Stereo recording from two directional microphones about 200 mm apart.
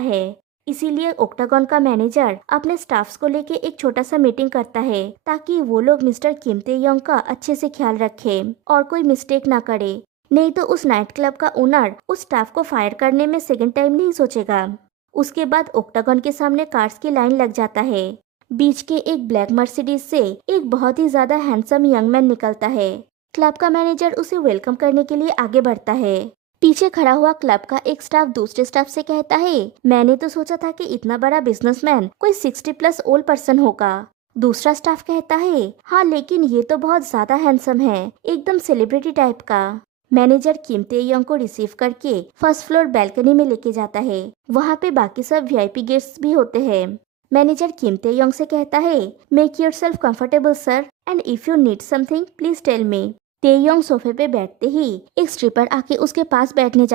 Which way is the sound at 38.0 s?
40° right (ahead or behind).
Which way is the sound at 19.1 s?
40° right (ahead or behind).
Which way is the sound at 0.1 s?
40° right (ahead or behind).